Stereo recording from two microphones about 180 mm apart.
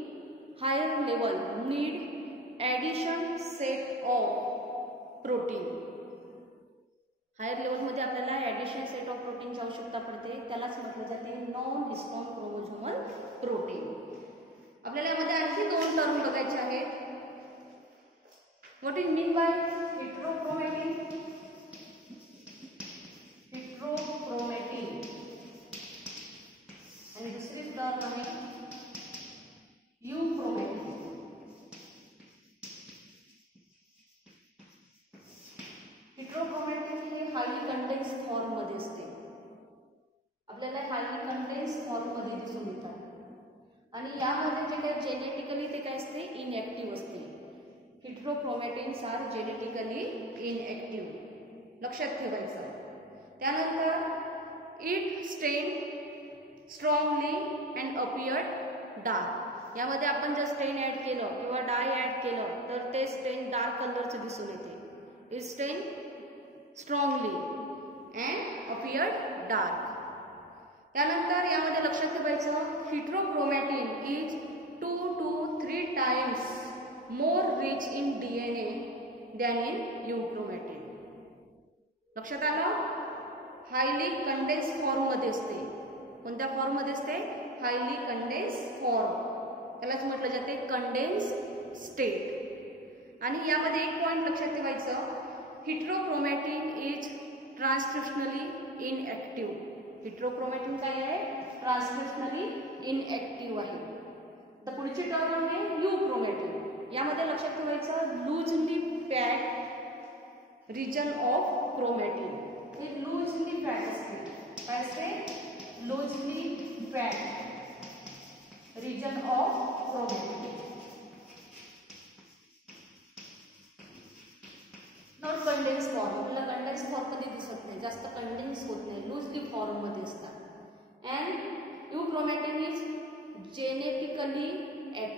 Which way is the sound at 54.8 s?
50° right (ahead or behind).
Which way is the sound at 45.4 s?
30° right (ahead or behind).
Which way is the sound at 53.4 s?
55° right (ahead or behind).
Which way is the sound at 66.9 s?
45° right (ahead or behind).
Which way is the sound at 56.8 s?
55° right (ahead or behind).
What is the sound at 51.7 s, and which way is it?
A woman's voice, 55° right (ahead or behind).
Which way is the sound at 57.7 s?
50° right (ahead or behind).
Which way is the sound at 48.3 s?
25° right (ahead or behind).